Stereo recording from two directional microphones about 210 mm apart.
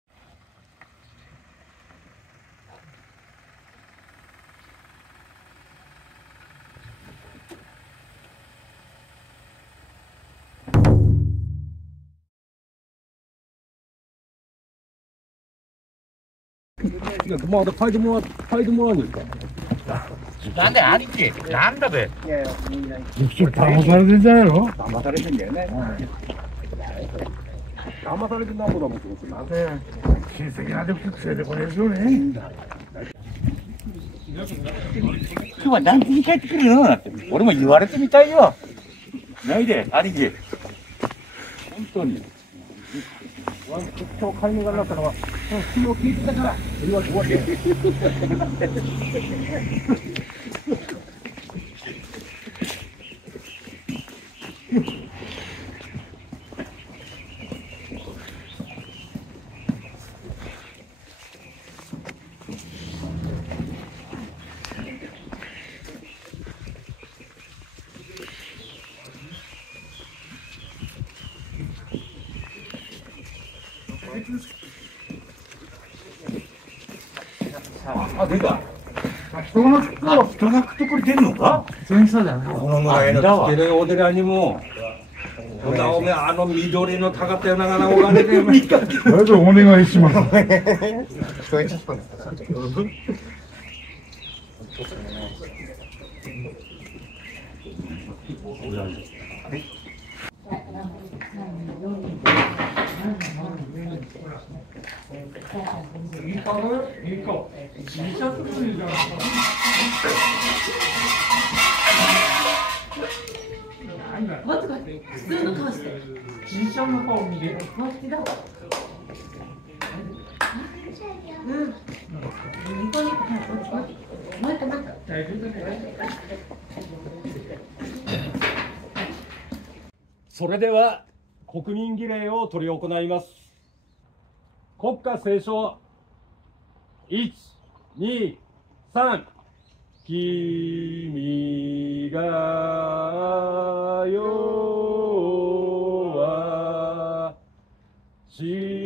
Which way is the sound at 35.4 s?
Centre (ahead or behind).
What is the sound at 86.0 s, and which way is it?
A man's voice, 5° right (ahead or behind).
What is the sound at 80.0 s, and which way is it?
Speech, centre (ahead or behind).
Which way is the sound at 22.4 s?
20° right (ahead or behind).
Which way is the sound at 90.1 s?
20° left (ahead or behind).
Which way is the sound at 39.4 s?
5° left (ahead or behind).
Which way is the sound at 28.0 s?
20° right (ahead or behind).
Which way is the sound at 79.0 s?
Centre (ahead or behind).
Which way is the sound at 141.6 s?
20° right (ahead or behind).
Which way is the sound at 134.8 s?
25° right (ahead or behind).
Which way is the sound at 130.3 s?
45° right (ahead or behind).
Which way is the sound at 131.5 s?
30° right (ahead or behind).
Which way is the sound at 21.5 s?
10° left (ahead or behind).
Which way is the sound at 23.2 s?
30° right (ahead or behind).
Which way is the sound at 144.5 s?
20° right (ahead or behind).